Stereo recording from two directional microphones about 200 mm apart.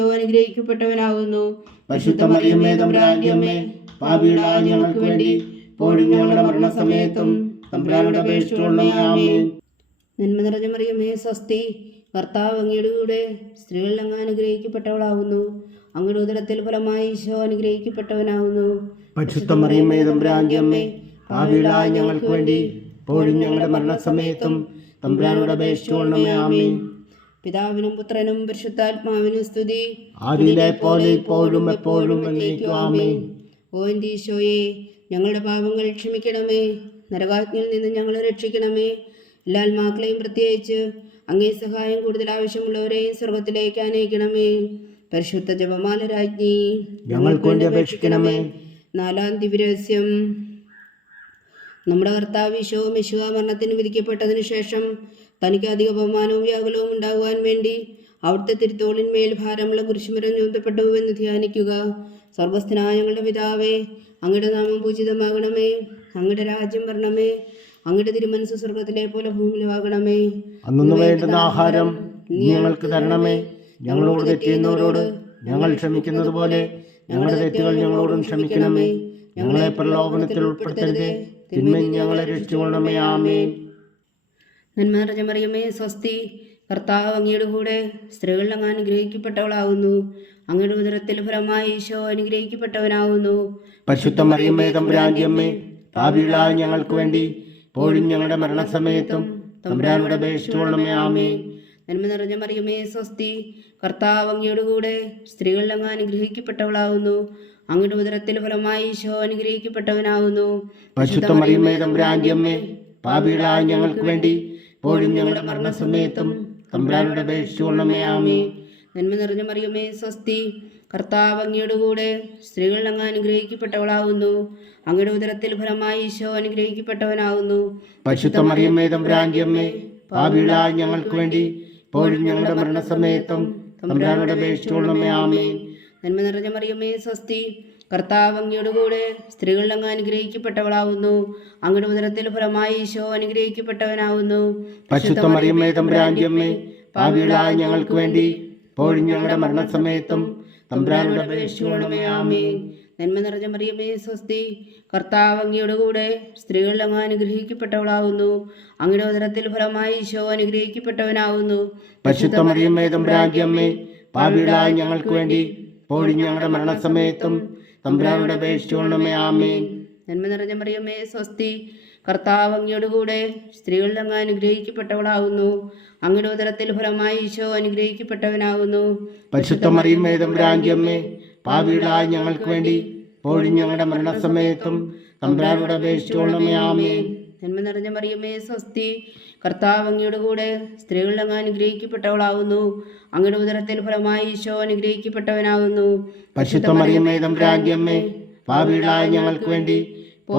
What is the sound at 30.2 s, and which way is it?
A man's voice, 10° left (ahead or behind).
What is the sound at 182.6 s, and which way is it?
Speech, 55° left (ahead or behind).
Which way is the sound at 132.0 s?
55° left (ahead or behind).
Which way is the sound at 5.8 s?
15° left (ahead or behind).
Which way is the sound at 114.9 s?
55° left (ahead or behind).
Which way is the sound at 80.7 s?
45° left (ahead or behind).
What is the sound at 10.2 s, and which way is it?
A man's voice, 45° left (ahead or behind).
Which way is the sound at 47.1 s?
15° left (ahead or behind).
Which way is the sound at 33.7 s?
45° left (ahead or behind).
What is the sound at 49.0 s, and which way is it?
A man's voice, 50° left (ahead or behind).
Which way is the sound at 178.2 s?
55° left (ahead or behind).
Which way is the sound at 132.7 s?
Centre (ahead or behind).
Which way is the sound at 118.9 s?
55° left (ahead or behind).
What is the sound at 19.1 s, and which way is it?
A man's voice, 10° left (ahead or behind).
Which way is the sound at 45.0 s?
45° left (ahead or behind).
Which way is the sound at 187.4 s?
55° left (ahead or behind).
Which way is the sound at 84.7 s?
55° left (ahead or behind).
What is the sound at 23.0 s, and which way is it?
A man's voice, 10° left (ahead or behind).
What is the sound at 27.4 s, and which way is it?
Speech, 45° left (ahead or behind).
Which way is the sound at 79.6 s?
10° left (ahead or behind).